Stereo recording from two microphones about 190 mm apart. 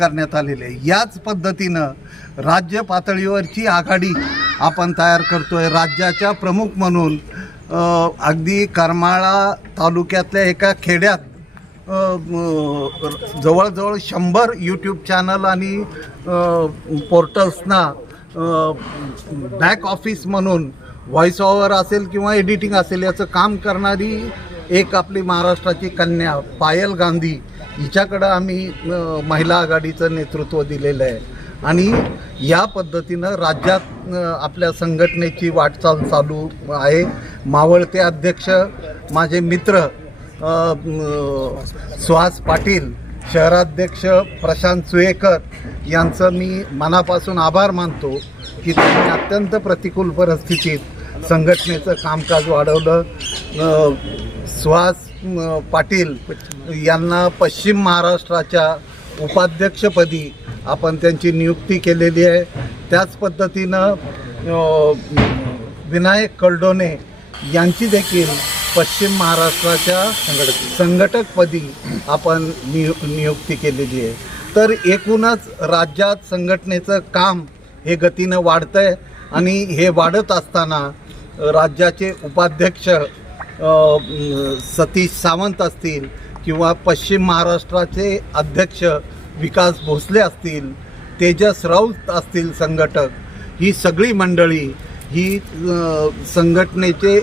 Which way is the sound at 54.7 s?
Centre (ahead or behind).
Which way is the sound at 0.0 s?
Centre (ahead or behind).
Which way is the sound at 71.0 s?
5° left (ahead or behind).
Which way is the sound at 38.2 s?
25° left (ahead or behind).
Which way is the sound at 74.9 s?
Centre (ahead or behind).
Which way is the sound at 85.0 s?
Centre (ahead or behind).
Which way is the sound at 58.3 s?
5° left (ahead or behind).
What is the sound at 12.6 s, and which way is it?
Mantra, centre (ahead or behind).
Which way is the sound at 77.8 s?
5° left (ahead or behind).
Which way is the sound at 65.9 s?
5° left (ahead or behind).